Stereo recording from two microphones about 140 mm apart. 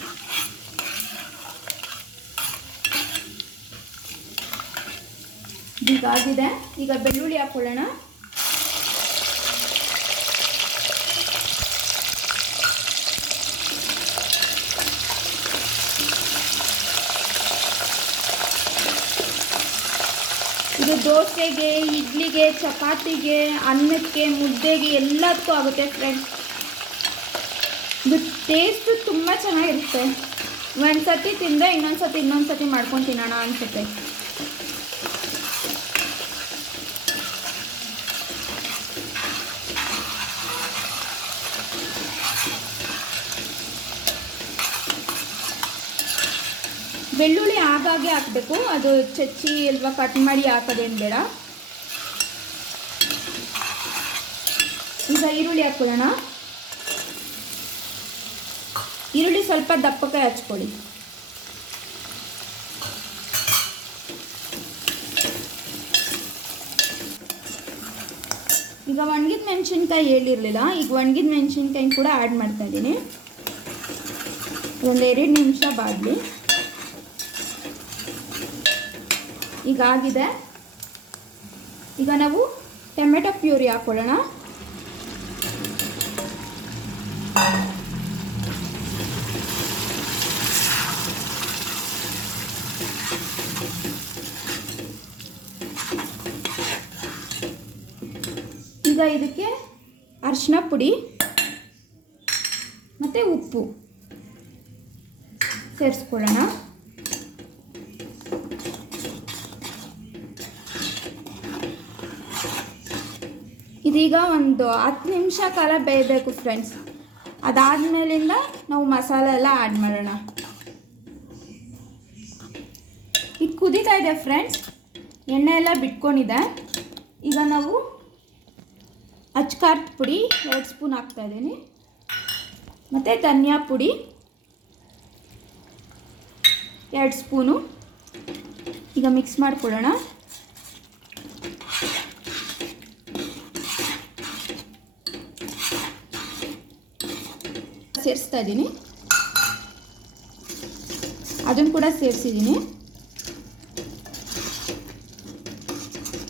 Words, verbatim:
ಹೀಗಾಗಿದೆ. ಈಗ ಬೆಳ್ಳುಳ್ಳಿ ಹಾಕ್ಕೊಳ್ಳೋಣ. ಇದು ದೋಸೆಗೆ, ಇಡ್ಲಿಗೆ, ಚಪಾತಿಗೆ, ಅನ್ನಕ್ಕೆ, ಮುದ್ದೆಗೆ ಎಲ್ಲದಕ್ಕೂ ಆಗುತ್ತೆ ಫ್ರೆಂಡ್ಸ್. ಇದು ಟೇಸ್ಟ್ ತುಂಬ ಚೆನ್ನಾಗಿರುತ್ತೆ. ಒಂದು ಸತಿ ತಿಂದರೆ ಇನ್ನೊಂದು ಸತಿ ಇನ್ನೊಂದು ಸತಿ ಮಾಡ್ಕೊಂಡು ತಿನ್ನೋಣ ಅನಿಸುತ್ತೆ. ಬೆಳ್ಳುಳ್ಳಿ ಆಗಾಗೆ ಹಾಕಬೇಕು, ಅದು ಚಚ್ಚಿ ಅಲ್ವಾ ಕಟ್ ಮಾಡಿ ಹಾಕೋದೇನು ಬೇಡ. ಈಗ ಈರುಳ್ಳಿ ಹಾಕ್ಕೊಳ್ಳೋಣ. ಈರುಳ್ಳಿ ಸ್ವಲ್ಪ ದಪ್ಪಕ್ಕೆ ಹಚ್ಕೊಳ್ಳಿ. ಈಗ ಒಣಗಿದ ಮೆಣಸಿನ್ಕಾಯಿ ಹೇಳಿರಲಿಲ್ಲ, ಈಗ ಒಣಗಿದ ಮೆಣಸಿನ್ಕಾಯಿ ಕೂಡ ಆ್ಯಡ್ ಮಾಡ್ತಾ ಇದ್ದೀನಿ. ಒಂದು ಎರಡು ನಿಮಿಷ ಬಾಡಲಿ. ಈಗ ಆಗಿದೆ. ಈಗ ನಾವು ಟೊಮೆಟೊ ಪ್ಯೂರಿ ಹಾಕ್ಕೊಳ್ಳೋಣ. ಈಗ ಇದಕ್ಕೆ ಅರಿಶಿನ ಪುಡಿ ಮತ್ತು ಉಪ್ಪು ಸೇರಿಸ್ಕೊಳ್ಳೋಣ. ಇದೀಗ ಒಂದು ಹತ್ತು ನಿಮಿಷ ಕಾಲ ಬೇಯಬೇಕು ಫ್ರೆಂಡ್ಸ್. ಅದಾದಮೇಲಿಂದ ನಾವು ಮಸಾಲೆ ಎಲ್ಲ ಆ್ಯಡ್ ಮಾಡೋಣ. ಈಗ ಕುದೀತಾ ಇದೆ ಫ್ರೆಂಡ್ಸ್, ಎಣ್ಣೆ ಎಲ್ಲ ಬಿಟ್ಕೊಂಡಿದೆ. ಈಗ ನಾವು ಅಚ್ಕಾರದ ಪುಡಿ ಎರಡು ಸ್ಪೂನ್ ಹಾಕ್ತಾಯಿದ್ದೀನಿ, ಮತ್ತು ಧನಿಯಾ ಪುಡಿ ಎರಡು ಸ್ಪೂನು. ಈಗ ಮಿಕ್ಸ್ ಮಾಡ್ಕೊಳ್ಳೋಣ. ಸೇರಿಸ್ತಾ ಇದ್ದೀನಿ, ಅದನ್ನು ಕೂಡ ಸೇರಿಸಿದ್ದೀನಿ.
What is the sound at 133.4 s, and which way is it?
A woman's voice, 35° right (ahead or behind).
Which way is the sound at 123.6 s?
40° right (ahead or behind).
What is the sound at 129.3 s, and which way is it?
A woman's voice, 35° right (ahead or behind).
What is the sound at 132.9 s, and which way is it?
Speech, 60° right (ahead or behind).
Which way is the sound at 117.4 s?
40° right (ahead or behind).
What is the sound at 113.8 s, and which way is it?
A woman's voice, 45° right (ahead or behind).